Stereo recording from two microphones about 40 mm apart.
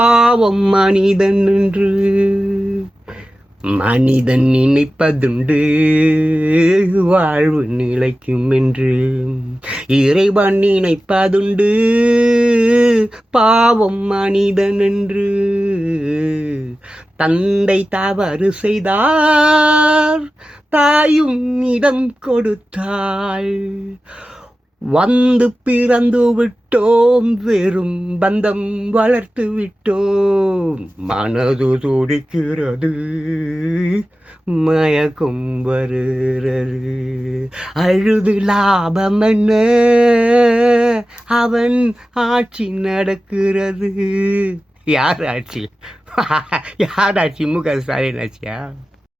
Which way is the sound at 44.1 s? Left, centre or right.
Right.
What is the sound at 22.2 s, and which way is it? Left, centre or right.
Speech, right.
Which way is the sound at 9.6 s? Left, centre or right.
Right.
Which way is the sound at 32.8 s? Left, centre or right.
Right.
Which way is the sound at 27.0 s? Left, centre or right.
Centre.